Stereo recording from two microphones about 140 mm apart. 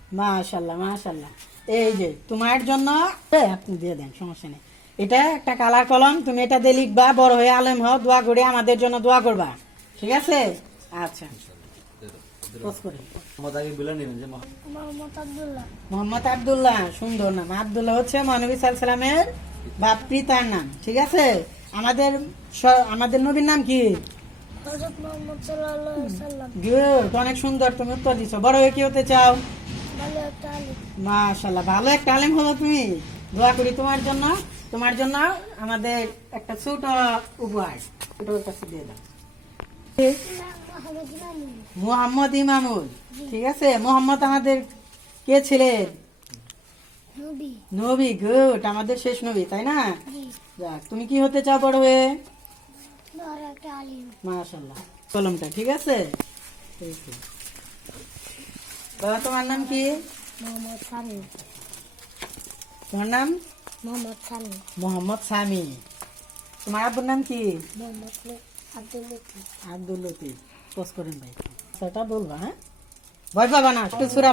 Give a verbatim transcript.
মাশাআল্লাহ মাশাআল্লাহ। এই যে তোমার জন্য আপনি দিয়ে দেন, সমস্যা নেই। এটা একটা কালার কলম, তুমি এটা দিয়ে লিখবা, বড় হয়ে আলেম হও, দোয়া করে আমাদের জন্য দোয়া করবা, ঠিক আছে? আচ্ছা মোহাম্মদ আব্দুল্লাহ, সুন্দর নাম। আব্দুল্লাহ হচ্ছে মহানবী সাল্লাল্লাহু আলাইহি ওয়াসাল্লামের বাপ পিতার নাম, ঠিক আছে? আমাদের আমাদের নবীর নাম কি? হযরত মুহাম্মদ সাল্লাল্লাহু আলাইহি ওয়াসাল্লাম। গুড, অনেক সুন্দর, তুমি উত্তর দিছো। বড় হয়ে কি হতে চাও? ভালো একটা আলেম। মাশাআল্লাহ, ভালো একটা আলেম হলো তুমি। দোয়া করি তোমার জন্য। তোমার জন্য আমাদের একটা ছোট উপহার, ওটার কাছে দিয়ে দাও। মোহাম্মদ ইমামুল, ঠিক আছে? মোহাম্মদ আমাদের কে ছিলেন? নবী। নবী, গুড, আমাদের শেষ নবী, তাই না? যাক, তুমি কি হতে চাও বড় হয়ে? মাশাআল্লাহ, কলমটা ঠিক আছে। বাবা তোমার নাম কি? মোহাম্মদ সামি। তোমার নাম? মোহাম্মদ সামি। মোহাম্মদ সামি। তোমার আব্বুর নাম কি? মোহাম্মদ আব্দুল লতিফ। আব্দুল লতিফ। পোস্ট করেন ভাই, সেটা বলবা, হ্যাঁ? ভয় পাবা না, একটু সূরা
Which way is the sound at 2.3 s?
50° left (ahead or behind).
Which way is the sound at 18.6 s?
55° left (ahead or behind).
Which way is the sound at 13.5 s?
25° left (ahead or behind).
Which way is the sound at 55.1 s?
55° left (ahead or behind).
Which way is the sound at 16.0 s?
40° left (ahead or behind).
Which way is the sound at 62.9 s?
50° left (ahead or behind).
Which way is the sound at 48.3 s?
30° left (ahead or behind).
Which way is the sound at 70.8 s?
5° left (ahead or behind).